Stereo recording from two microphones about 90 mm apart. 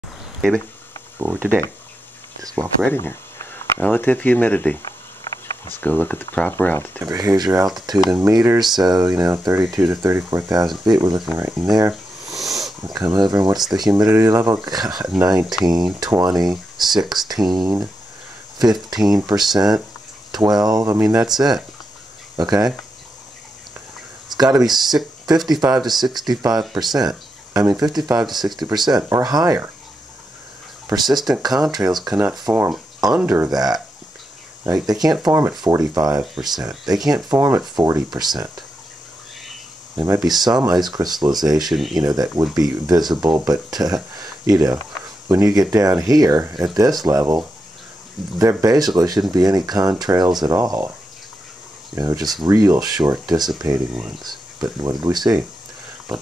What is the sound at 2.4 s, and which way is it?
Speech, 40° right (ahead or behind).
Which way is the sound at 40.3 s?
50° right (ahead or behind).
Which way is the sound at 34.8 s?
45° right (ahead or behind).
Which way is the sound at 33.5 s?
45° right (ahead or behind).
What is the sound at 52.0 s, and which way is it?
Speech, 40° right (ahead or behind).